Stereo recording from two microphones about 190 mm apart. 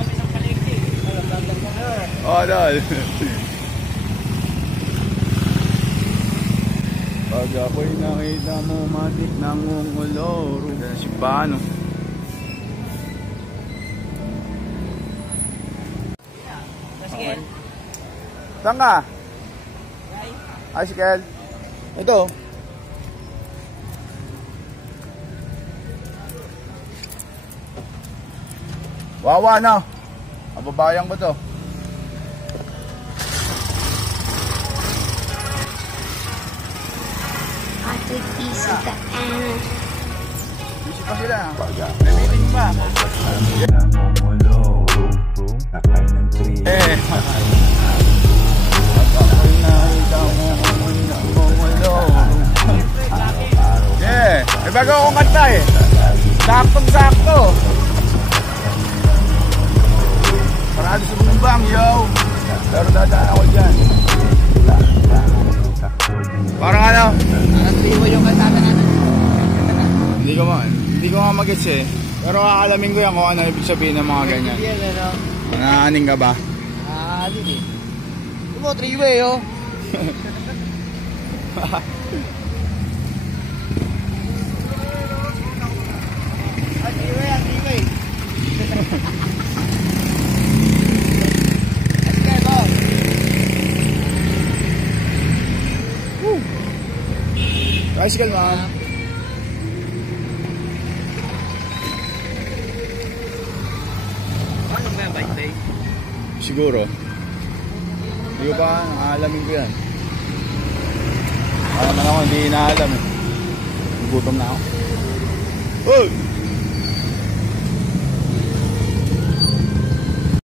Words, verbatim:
Oh, dahil. Pag ako'y nakita mo matik nangungulo, ruda si Pano. Okay. Saan ka? Bicycle. Ito. Wawa na. Ababayang ba to? Busy ka eh. Busy pa sila. May meeting pa. Nakay ng tree. Eh. At ako'y nakita mo umulo. Eh. May bago akong kanta eh. Saktong-sakto. Parado sa bumbang, yo. Pero dadaan ako dyan. Parang ano? Parang tribo yung kasama natin. Hindi ko man. Hindi ko nga mag-gets eh. Pero kakalamin ko yan kung ano ibig sabihin ng mga ganyan. Naaning ka ba? Naaning eh. Ito mo, three-way oh. Ah, three-way ah, three-way. Bicycle man. Ano ba yung bike day? Siguro. Hindi ko pa, aalamin ko yan. Alam naman ako, hindi inaalam eh. Gutom na ako. Uy!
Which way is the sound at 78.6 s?
25° right (ahead or behind).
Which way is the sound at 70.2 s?
45° right (ahead or behind).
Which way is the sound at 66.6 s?
5° right (ahead or behind).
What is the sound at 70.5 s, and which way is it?
Speech, 35° right (ahead or behind).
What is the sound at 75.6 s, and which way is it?
Speech, 65° right (ahead or behind).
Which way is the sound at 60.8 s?
Centre (ahead or behind).